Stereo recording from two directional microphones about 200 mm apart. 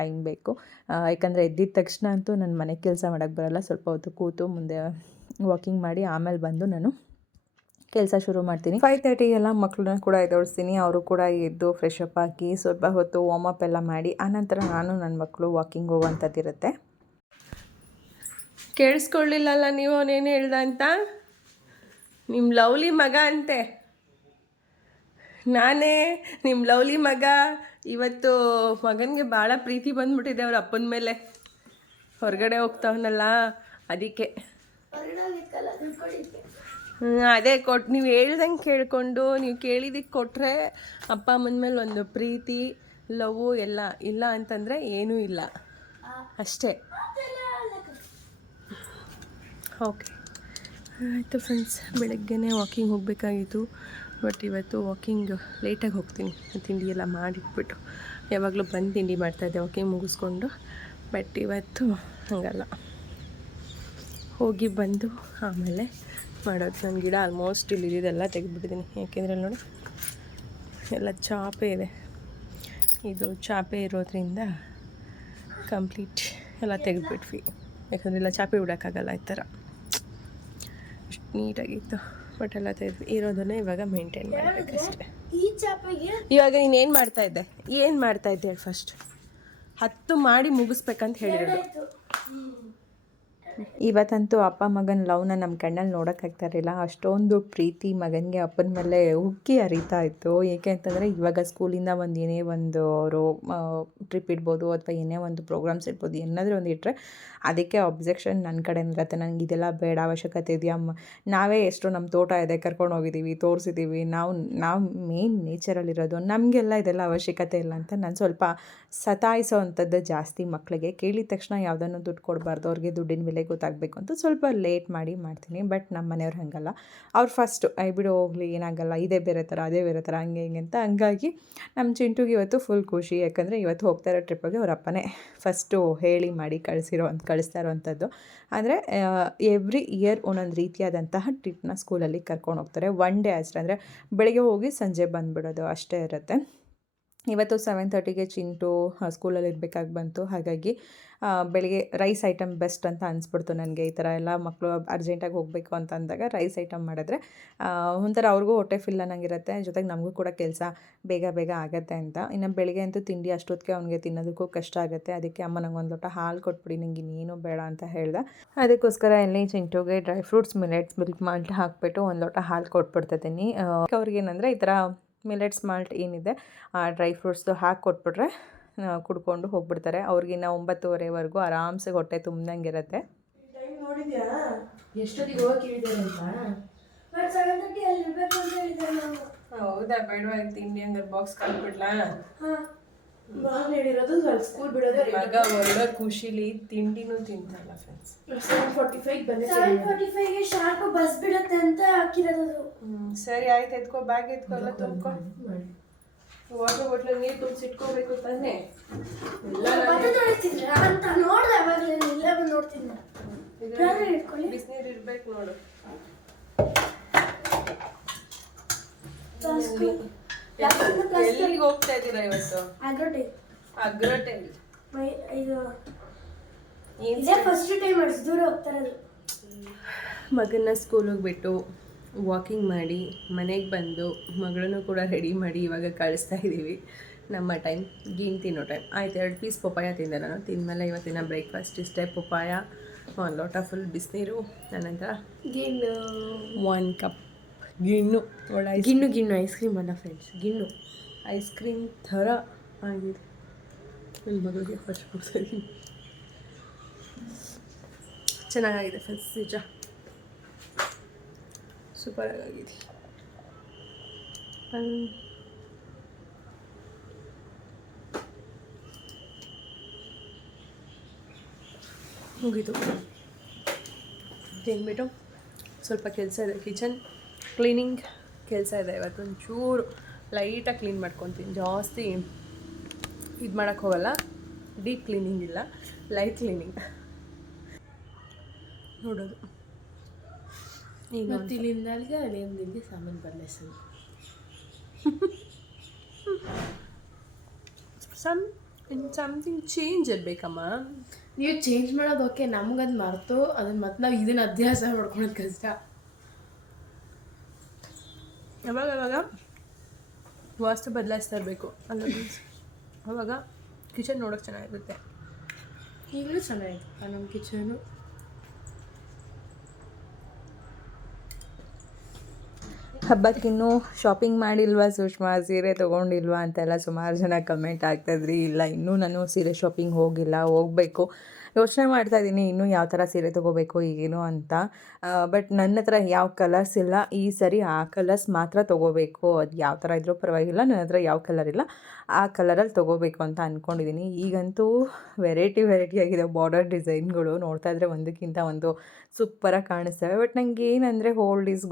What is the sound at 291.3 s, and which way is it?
A woman's voice, 45° left (ahead or behind).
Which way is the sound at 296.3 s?
15° right (ahead or behind).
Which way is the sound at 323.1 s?
15° left (ahead or behind).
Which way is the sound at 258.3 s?
Centre (ahead or behind).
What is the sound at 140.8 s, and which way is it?
A woman's voice, centre (ahead or behind).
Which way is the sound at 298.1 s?
15° right (ahead or behind).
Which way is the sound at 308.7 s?
15° right (ahead or behind).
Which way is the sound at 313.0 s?
15° right (ahead or behind).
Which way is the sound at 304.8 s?
45° left (ahead or behind).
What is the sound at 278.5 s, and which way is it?
Speech, 10° right (ahead or behind).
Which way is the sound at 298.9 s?
15° right (ahead or behind).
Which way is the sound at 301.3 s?
45° left (ahead or behind).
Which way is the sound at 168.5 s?
15° left (ahead or behind).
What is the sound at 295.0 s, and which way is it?
A woman's voice, 15° right (ahead or behind).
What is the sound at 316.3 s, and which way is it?
Speech, 45° left (ahead or behind).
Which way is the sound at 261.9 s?
10° right (ahead or behind).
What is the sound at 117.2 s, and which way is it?
Speech, 5° left (ahead or behind).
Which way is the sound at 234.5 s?
5° left (ahead or behind).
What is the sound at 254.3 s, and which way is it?
Speech, 30° left (ahead or behind).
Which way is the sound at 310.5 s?
15° right (ahead or behind).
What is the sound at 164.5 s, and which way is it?
A woman's voice, centre (ahead or behind).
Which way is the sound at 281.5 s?
5° right (ahead or behind).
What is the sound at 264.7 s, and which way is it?
Speech, 5° right (ahead or behind).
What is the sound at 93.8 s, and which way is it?
A woman's voice, 5° left (ahead or behind).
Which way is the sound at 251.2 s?
20° left (ahead or behind).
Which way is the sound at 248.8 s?
Centre (ahead or behind).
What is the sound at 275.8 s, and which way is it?
Speech, 5° right (ahead or behind).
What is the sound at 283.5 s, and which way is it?
A woman's voice, 10° right (ahead or behind).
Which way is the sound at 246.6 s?
35° left (ahead or behind).